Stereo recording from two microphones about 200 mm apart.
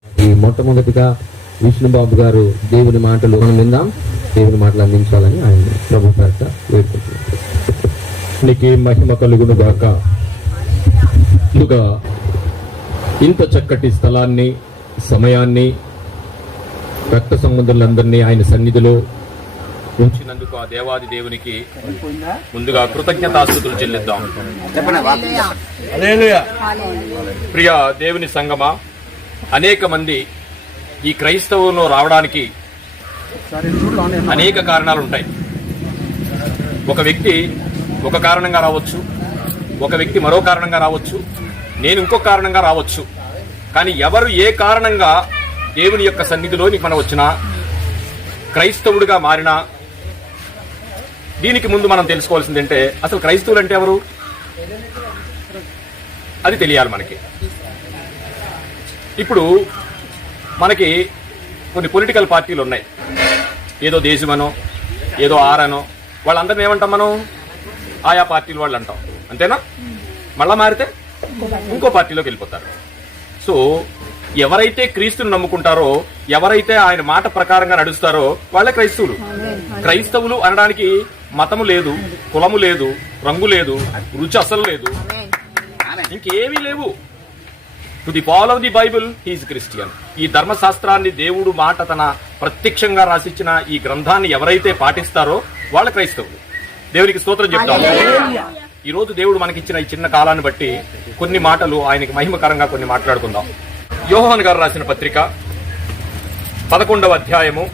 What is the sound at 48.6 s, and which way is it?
A man's voice, 5° left (ahead or behind).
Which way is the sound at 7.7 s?
55° left (ahead or behind).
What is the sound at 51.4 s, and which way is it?
A man's voice, 5° left (ahead or behind).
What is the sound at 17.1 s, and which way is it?
Speech, 55° left (ahead or behind).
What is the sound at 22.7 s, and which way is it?
Speech, 10° left (ahead or behind).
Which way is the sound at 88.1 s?
5° left (ahead or behind).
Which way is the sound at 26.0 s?
Centre (ahead or behind).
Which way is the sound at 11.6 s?
55° left (ahead or behind).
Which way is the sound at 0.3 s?
50° left (ahead or behind).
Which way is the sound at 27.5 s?
5° left (ahead or behind).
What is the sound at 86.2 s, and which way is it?
Speech, 5° left (ahead or behind).